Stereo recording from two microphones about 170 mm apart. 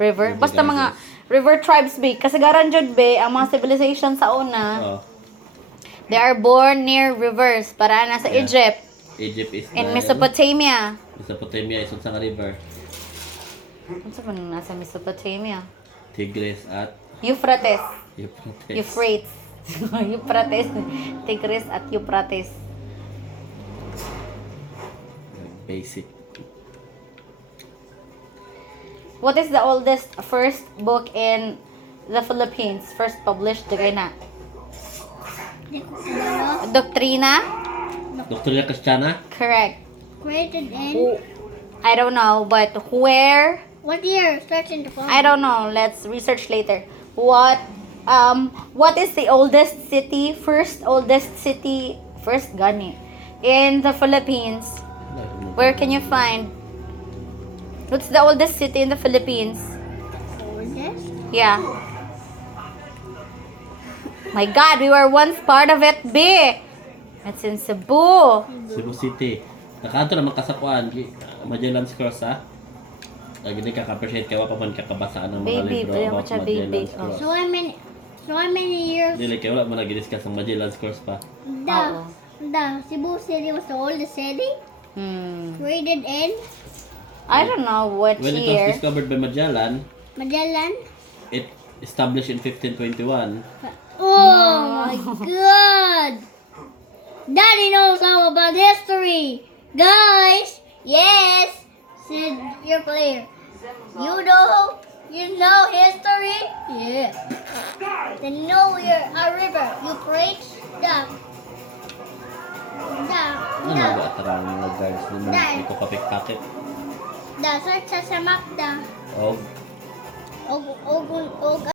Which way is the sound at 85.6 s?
60° left (ahead or behind).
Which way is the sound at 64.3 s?
10° right (ahead or behind).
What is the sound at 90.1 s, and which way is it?
A child's voice, 60° left (ahead or behind).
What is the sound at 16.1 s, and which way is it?
Speech, 80° left.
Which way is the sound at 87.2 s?
15° right (ahead or behind).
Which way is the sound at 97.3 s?
65° left (ahead or behind).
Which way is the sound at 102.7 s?
75° left (ahead or behind).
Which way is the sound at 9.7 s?
5° right (ahead or behind).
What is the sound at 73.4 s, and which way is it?
Speech, 75° left (ahead or behind).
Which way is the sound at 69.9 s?
80° left.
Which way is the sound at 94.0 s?
60° left (ahead or behind).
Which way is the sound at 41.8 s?
10° right (ahead or behind).